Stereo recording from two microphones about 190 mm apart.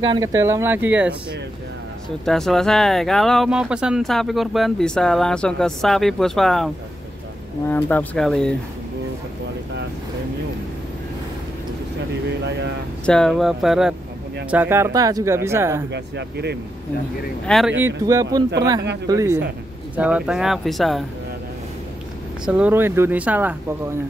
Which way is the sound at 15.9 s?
65° right (ahead or behind).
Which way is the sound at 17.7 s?
15° right (ahead or behind).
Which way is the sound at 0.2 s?
15° right (ahead or behind).